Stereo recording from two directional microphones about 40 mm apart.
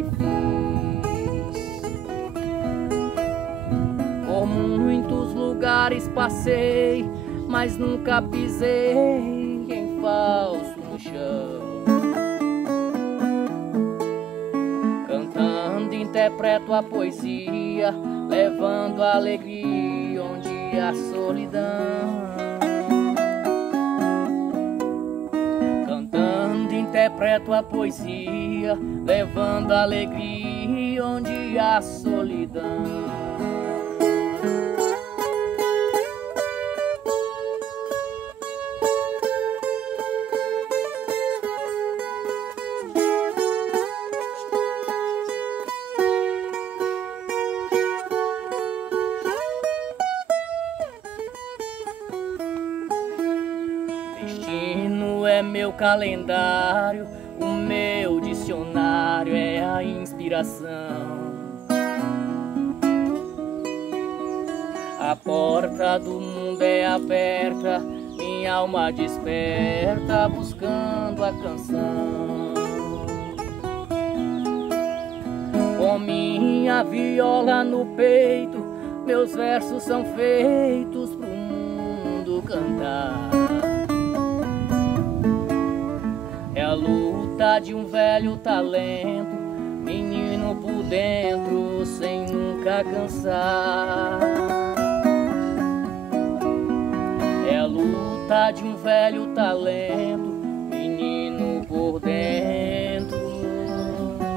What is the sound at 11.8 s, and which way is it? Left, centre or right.
Music, right.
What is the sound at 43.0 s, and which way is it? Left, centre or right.
Music, right.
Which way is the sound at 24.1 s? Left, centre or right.
Right.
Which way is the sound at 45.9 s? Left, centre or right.
Right.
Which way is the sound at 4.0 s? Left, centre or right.
Centre.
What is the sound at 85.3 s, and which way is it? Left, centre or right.
Music, right.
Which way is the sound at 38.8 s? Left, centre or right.
Right.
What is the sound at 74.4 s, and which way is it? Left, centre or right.
Music, right.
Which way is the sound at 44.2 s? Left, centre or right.
Right.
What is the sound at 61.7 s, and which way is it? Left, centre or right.
Music, right.